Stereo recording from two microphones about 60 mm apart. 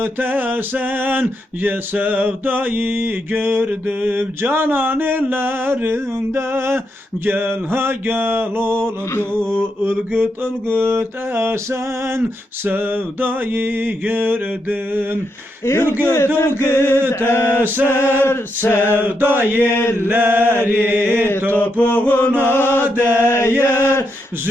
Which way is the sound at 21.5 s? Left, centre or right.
Left.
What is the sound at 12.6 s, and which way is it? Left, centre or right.
Mantra, right.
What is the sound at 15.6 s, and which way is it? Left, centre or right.
Chant, left.